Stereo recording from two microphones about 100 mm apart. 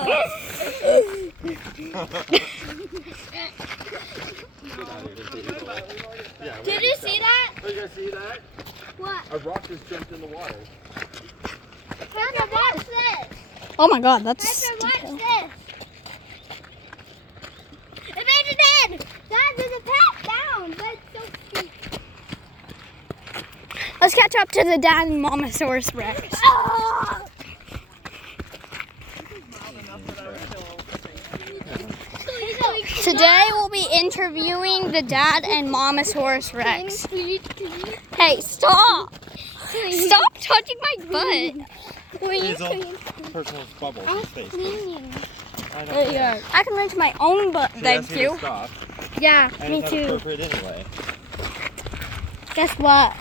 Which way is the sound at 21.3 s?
30° right (ahead or behind).